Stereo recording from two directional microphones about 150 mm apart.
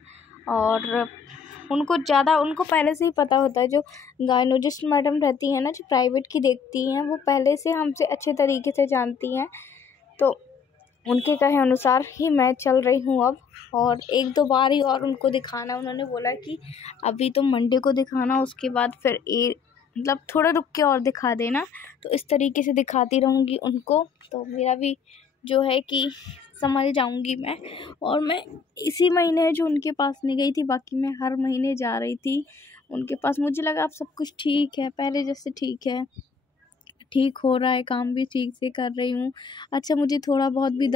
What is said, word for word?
और उनको ज़्यादा उनको पहले से ही पता होता है। जो गायनोलॉजिस्ट मैडम रहती हैं ना, जो प्राइवेट की देखती हैं, वो पहले से हमसे अच्छे तरीके से जानती हैं। तो उनके कहे अनुसार ही मैं चल रही हूँ अब, और एक दो बार ही और उनको दिखाना। उन्होंने बोला कि अभी तो मंडे को दिखाना, उसके बाद फिर ए मतलब थोड़ा रुक के और दिखा देना। तो इस तरीके से दिखाती रहूँगी उनको, तो मेरा भी जो है कि संभल जाऊँगी मैं। और मैं इसी महीने जो उनके पास नहीं गई थी, बाकी मैं हर महीने जा रही थी उनके पास। मुझे लगा अब सब कुछ ठीक है, पहले जैसे ठीक है, ठीक हो रहा है, काम भी ठीक से कर रही हूँ। अच्छा, मुझे थोड़ा बहुत भी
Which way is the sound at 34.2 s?
35° left (ahead or behind).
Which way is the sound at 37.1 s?
35° left (ahead or behind).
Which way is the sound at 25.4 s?
35° left (ahead or behind).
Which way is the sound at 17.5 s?
30° left (ahead or behind).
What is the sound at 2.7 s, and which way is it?
A woman's voice, 15° left (ahead or behind).